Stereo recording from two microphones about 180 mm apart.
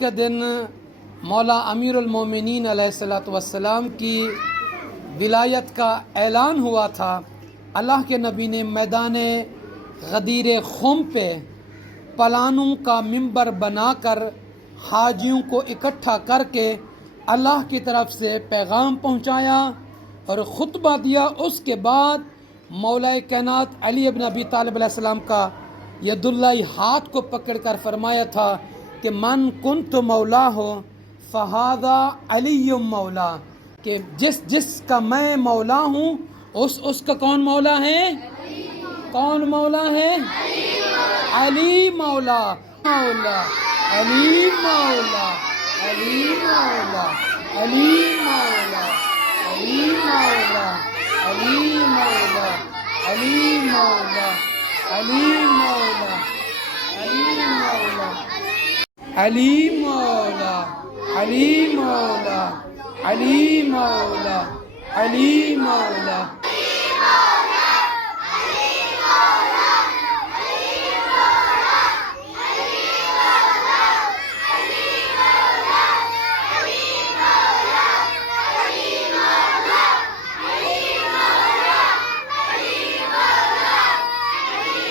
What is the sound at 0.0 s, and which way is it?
A man's voice, 25° left (ahead or behind).